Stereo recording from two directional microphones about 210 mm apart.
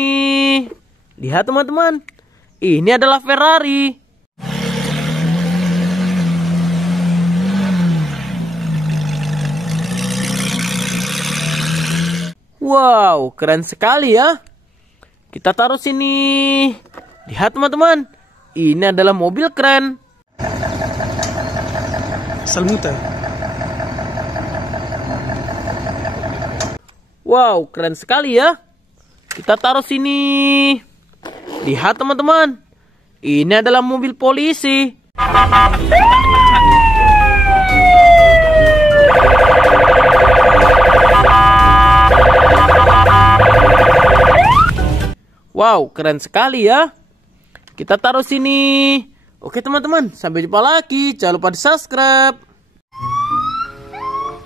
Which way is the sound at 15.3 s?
10° left (ahead or behind).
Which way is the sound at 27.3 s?
10° left (ahead or behind).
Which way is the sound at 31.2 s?
20° left (ahead or behind).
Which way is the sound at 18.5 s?
10° right (ahead or behind).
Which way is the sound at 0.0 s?
5° left (ahead or behind).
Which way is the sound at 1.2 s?
10° left (ahead or behind).